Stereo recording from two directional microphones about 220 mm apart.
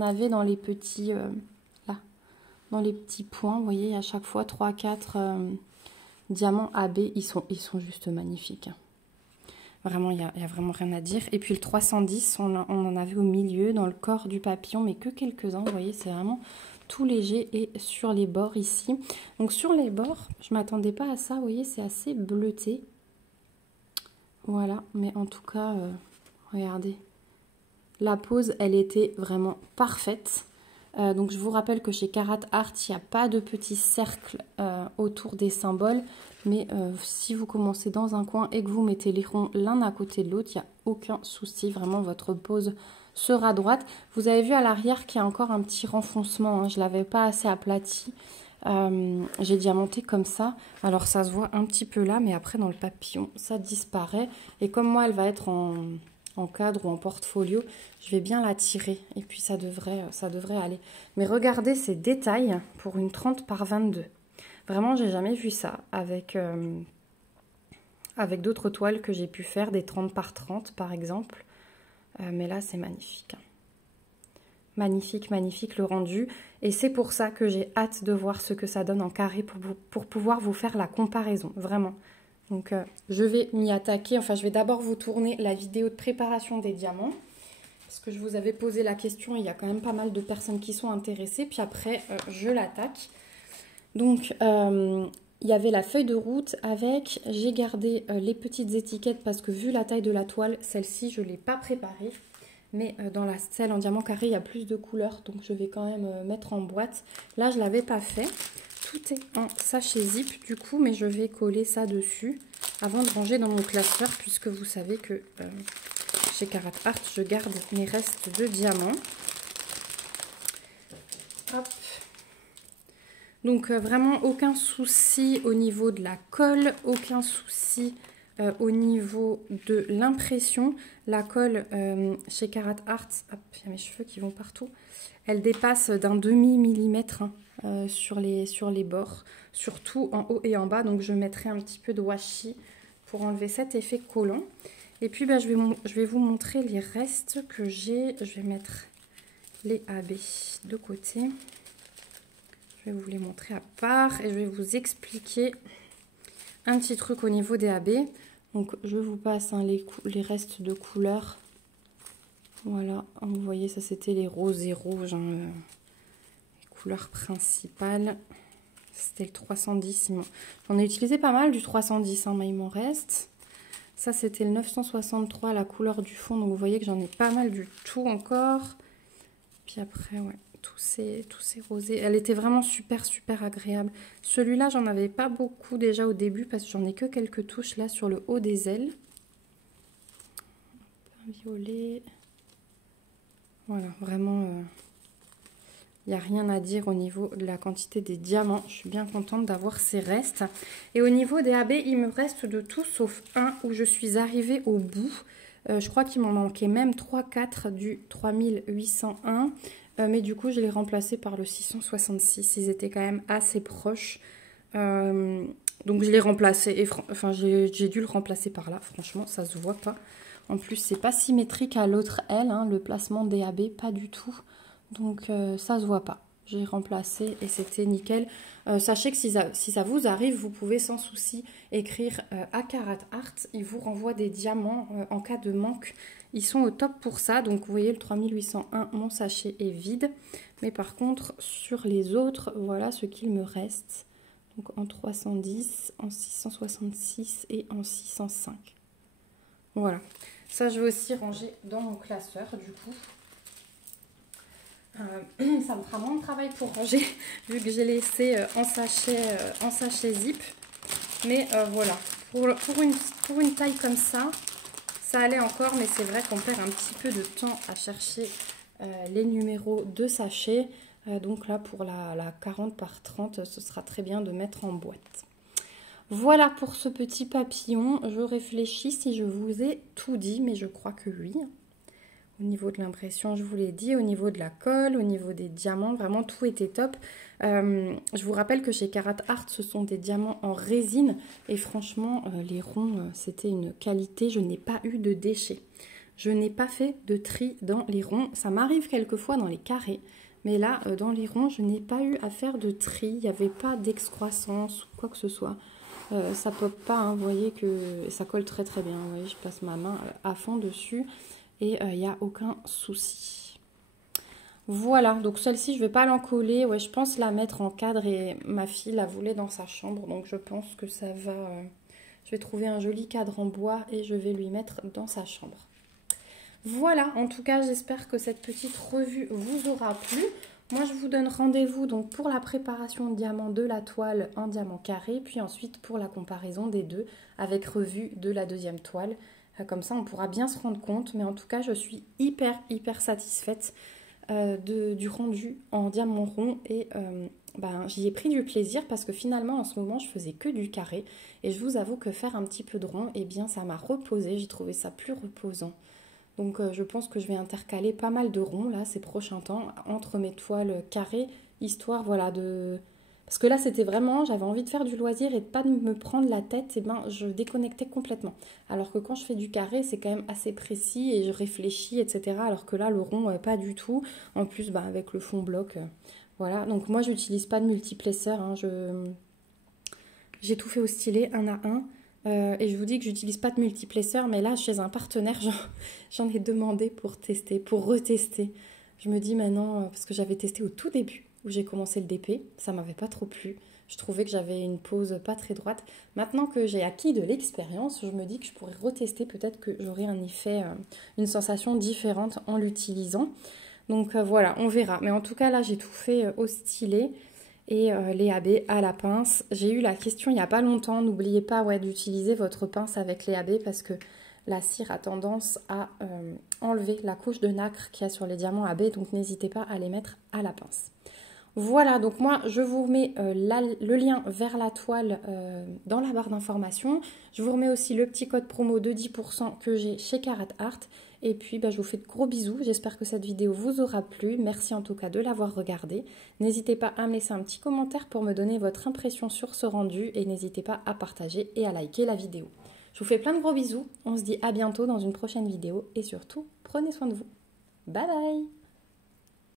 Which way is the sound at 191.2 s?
35° right (ahead or behind).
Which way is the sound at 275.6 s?
30° right (ahead or behind).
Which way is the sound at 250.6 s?
50° right (ahead or behind).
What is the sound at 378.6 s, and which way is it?
Speech, 25° right (ahead or behind).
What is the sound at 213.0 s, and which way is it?
A woman's voice, 40° right (ahead or behind).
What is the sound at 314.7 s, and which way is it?
A woman's voice, 30° right (ahead or behind).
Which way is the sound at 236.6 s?
45° right (ahead or behind).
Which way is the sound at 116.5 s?
40° right (ahead or behind).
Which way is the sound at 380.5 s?
40° right (ahead or behind).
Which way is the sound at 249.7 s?
35° right (ahead or behind).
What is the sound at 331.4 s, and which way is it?
A woman's voice, 30° right (ahead or behind).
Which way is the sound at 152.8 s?
50° right (ahead or behind).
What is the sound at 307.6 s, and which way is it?
A woman's voice, 25° right (ahead or behind).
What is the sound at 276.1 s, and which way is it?
A woman's voice, 30° right (ahead or behind).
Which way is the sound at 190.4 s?
40° right (ahead or behind).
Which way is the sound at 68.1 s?
10° right (ahead or behind).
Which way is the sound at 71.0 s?
10° right (ahead or behind).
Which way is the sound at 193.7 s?
40° right (ahead or behind).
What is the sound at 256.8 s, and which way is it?
Speech, 55° right (ahead or behind).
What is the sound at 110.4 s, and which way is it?
Speech, 45° right (ahead or behind).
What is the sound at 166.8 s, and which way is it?
A woman's voice, 40° right (ahead or behind).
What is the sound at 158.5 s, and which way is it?
Speech, 30° right (ahead or behind).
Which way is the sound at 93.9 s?
35° right (ahead or behind).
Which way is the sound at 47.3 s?
25° right (ahead or behind).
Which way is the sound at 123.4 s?
45° right (ahead or behind).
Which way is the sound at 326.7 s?
35° right (ahead or behind).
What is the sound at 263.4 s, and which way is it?
Speech, 40° right (ahead or behind).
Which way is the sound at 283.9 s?
35° right (ahead or behind).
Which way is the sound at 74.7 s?
10° right (ahead or behind).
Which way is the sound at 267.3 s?
45° right (ahead or behind).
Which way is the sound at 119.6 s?
10° right (ahead or behind).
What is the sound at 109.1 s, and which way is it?
Speech, 10° right (ahead or behind).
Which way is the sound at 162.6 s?
25° right (ahead or behind).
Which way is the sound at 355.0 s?
35° right (ahead or behind).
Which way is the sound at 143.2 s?
50° right (ahead or behind).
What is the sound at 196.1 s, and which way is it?
Speech, 40° right (ahead or behind).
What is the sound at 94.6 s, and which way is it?
Speech, 25° right (ahead or behind).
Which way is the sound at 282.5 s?
35° right (ahead or behind).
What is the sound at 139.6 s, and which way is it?
Speech, 55° right (ahead or behind).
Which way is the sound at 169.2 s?
40° right (ahead or behind).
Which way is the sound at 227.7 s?
40° right (ahead or behind).